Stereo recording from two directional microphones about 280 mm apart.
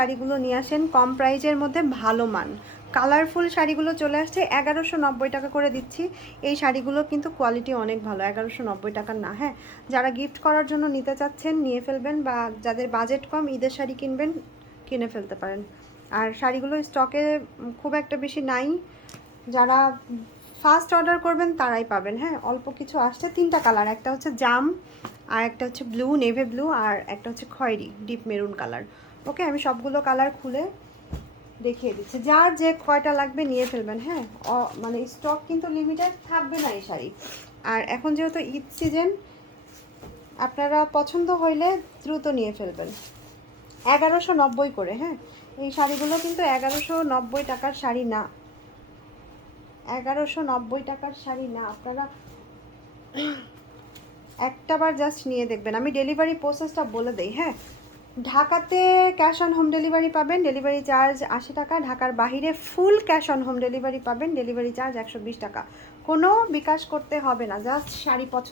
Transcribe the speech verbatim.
শাড়িগুলো নিয়ে আসেন কম প্রাইজের মধ্যে ভালো মান কালারফুল শাড়িগুলো চলে আসছে এগারোশো নব্বই টাকা করে দিচ্ছি। এই শাড়িগুলো কিন্তু কোয়ালিটি অনেক ভালো, এগারোশো নব্বই টাকার না। হ্যাঁ, যারা গিফট করার জন্য নিতে চাচ্ছেন নিয়ে ফেলবেন, বা যাদের বাজেট কম ঈদের শাড়ি কিনবেন কিনে ফেলতে পারেন। আর শাড়িগুলো স্টকে খুব একটা বেশি নাই, যারা ফার্স্ট অর্ডার করবেন তারাই পাবেন। হ্যাঁ, অল্প কিছু আসছে, তিনটা কালার, একটা হচ্ছে জাম, আর একটা হচ্ছে ব্লু নেভি ব্লু, আর একটা হচ্ছে খয়েরি ডিপ মেরুন কালার। ওকে, আমি সবগুলো কালার খুলে দেখিয়ে দিচ্ছি, যার যে কয়টা লাগবে নিয়ে ফেলবেন। হ্যাঁ, মানে স্টক কিন্তু লিমিটেড থাকবে না এই শাড়ি। আর এখন যেহেতু ঈদ সিজন, আপনারা পছন্দ হইলে দ্রুত নিয়ে ফেলবেন। এগারোশো নব্বই করে। হ্যাঁ, এই শাড়িগুলো কিন্তু এগারোশো নব্বই টাকার শাড়ি না, এগারোশো নব্বই টাকার শাড়ি না। আপনারা একটাবার জাস্ট নিয়ে দেখবেন। আমি ডেলিভারি প্রসেসটা বলে দেই। হ্যাঁ, ঢাকাতে ক্যাশ অন হোম ডেলিভারি পাবেন, ডেলিভারি চার্জ আশি টাকা। ঢাকার বাইরে full cash on home delivery পাবেন, ডেলিভারি চার্জ একশো বিশ টাকা। কোনো বিকাশ করতে হবে না, জাস্ট শাড়ি পছন্দ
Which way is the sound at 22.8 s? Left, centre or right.
Centre.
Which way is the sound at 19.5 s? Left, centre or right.
Centre.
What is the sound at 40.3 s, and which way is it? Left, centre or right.
Speech, centre.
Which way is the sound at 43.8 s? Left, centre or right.
Centre.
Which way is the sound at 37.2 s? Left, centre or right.
Centre.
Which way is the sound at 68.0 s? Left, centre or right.
Left.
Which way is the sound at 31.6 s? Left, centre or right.
Centre.